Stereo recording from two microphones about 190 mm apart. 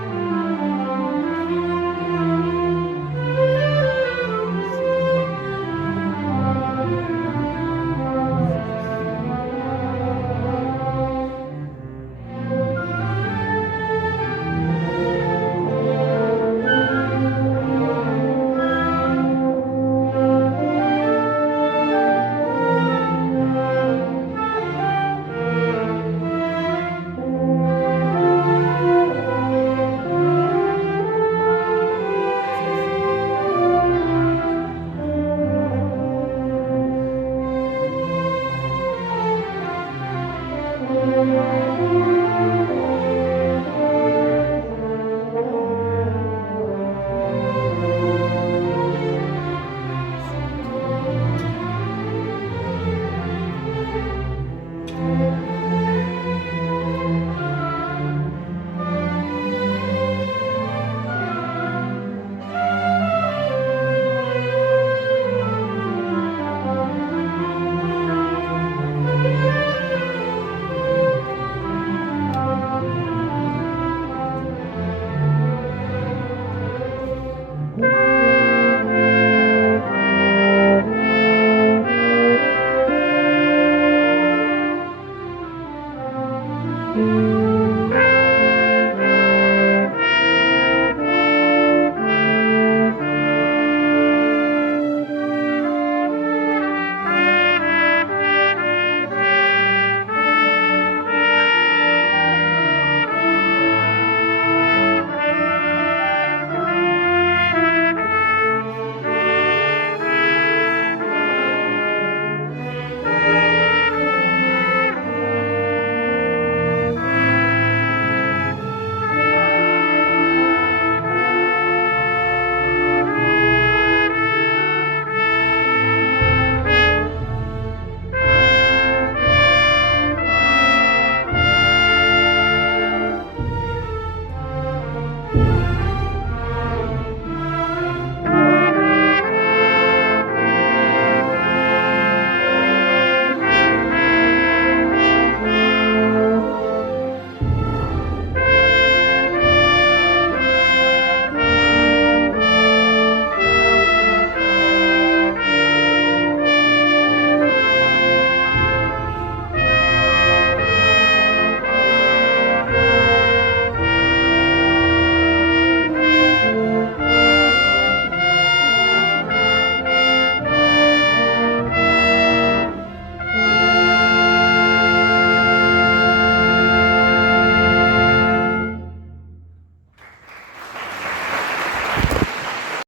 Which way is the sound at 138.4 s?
50° left (ahead or behind).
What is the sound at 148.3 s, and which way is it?
Trumpet, 45° left (ahead or behind).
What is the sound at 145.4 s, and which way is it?
Music, 45° left (ahead or behind).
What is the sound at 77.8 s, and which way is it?
Trumpet, 50° left (ahead or behind).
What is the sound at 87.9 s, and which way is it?
Trumpet, 50° left (ahead or behind).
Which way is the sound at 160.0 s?
45° left (ahead or behind).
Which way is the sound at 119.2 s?
50° left (ahead or behind).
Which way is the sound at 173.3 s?
55° left (ahead or behind).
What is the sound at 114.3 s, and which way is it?
Brass instrument, 50° left (ahead or behind).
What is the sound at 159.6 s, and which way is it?
Music, 45° left (ahead or behind).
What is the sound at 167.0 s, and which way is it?
Trumpet, 45° left (ahead or behind).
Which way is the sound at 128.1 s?
45° left (ahead or behind).